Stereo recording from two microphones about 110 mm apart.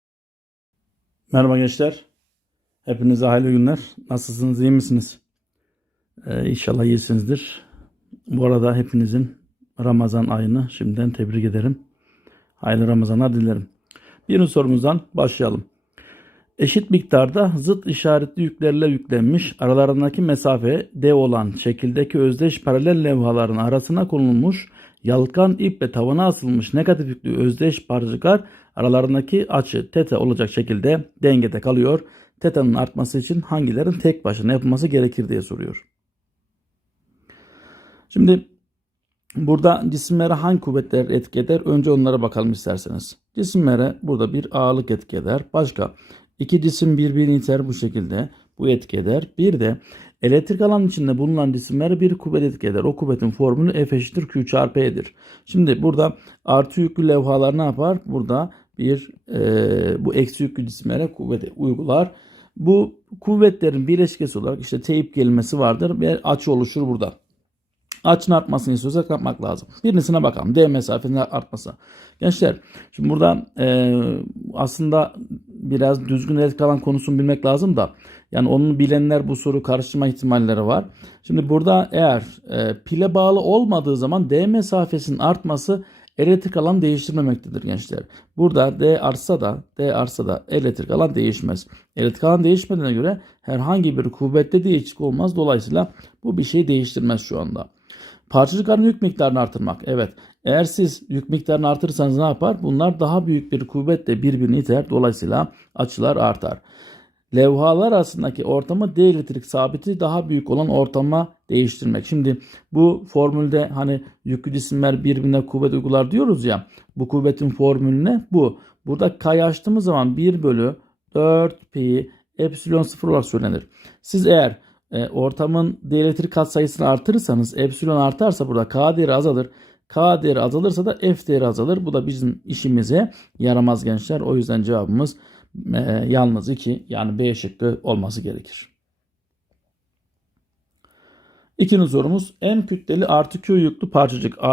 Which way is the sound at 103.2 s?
35° right (ahead or behind).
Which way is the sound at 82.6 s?
35° right (ahead or behind).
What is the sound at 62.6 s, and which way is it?
Speech, 25° right (ahead or behind).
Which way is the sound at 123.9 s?
35° right (ahead or behind).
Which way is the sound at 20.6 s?
20° right (ahead or behind).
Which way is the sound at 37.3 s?
30° right (ahead or behind).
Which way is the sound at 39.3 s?
20° right (ahead or behind).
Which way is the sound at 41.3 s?
35° right (ahead or behind).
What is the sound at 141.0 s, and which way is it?
Speech, 35° right (ahead or behind).